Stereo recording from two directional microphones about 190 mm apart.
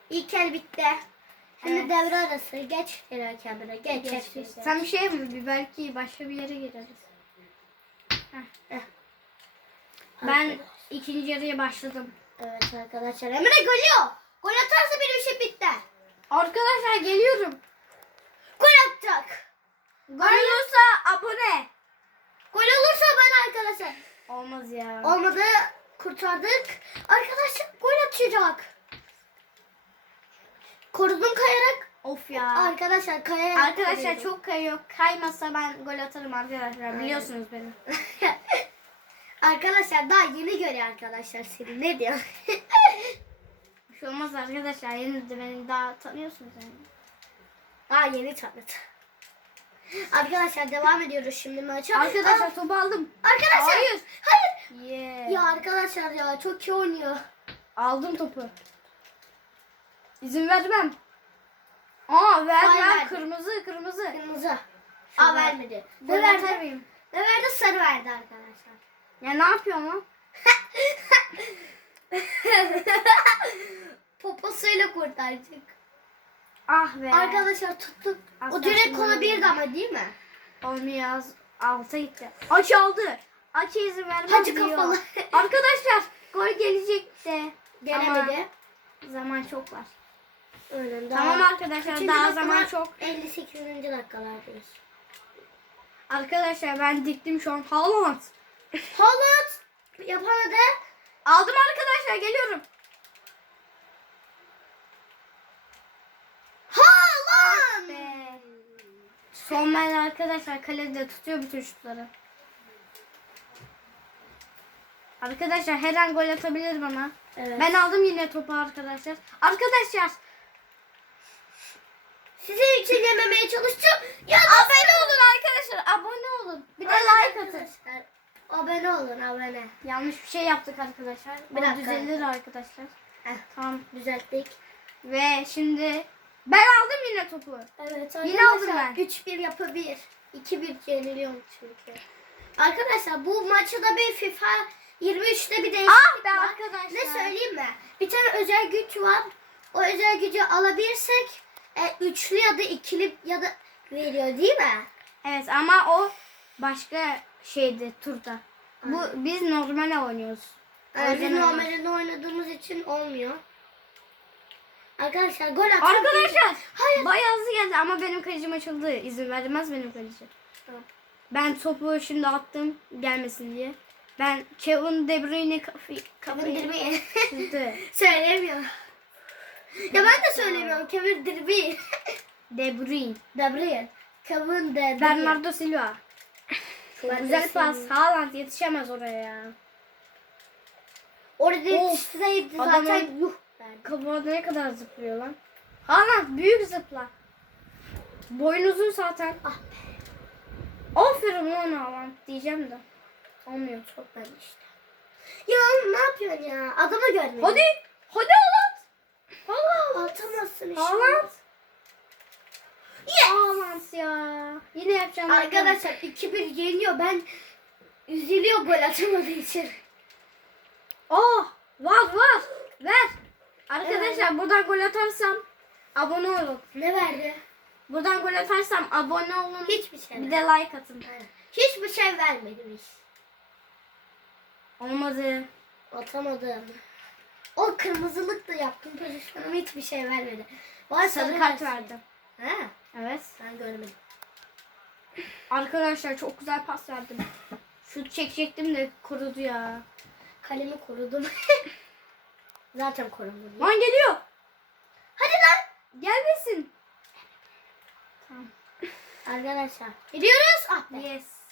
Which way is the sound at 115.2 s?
5° right (ahead or behind).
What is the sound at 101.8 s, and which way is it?
Speech, centre (ahead or behind).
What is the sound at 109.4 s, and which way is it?
Speech, 5° left (ahead or behind).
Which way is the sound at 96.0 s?
Centre (ahead or behind).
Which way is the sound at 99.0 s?
45° right (ahead or behind).